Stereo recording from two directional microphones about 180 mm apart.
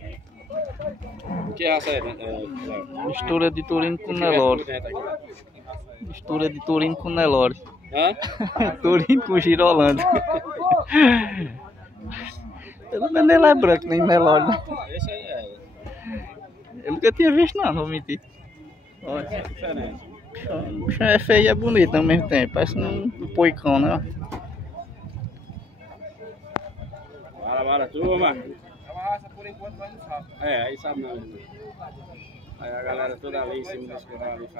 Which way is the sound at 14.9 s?
60° right (ahead or behind).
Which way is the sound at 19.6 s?
90° right.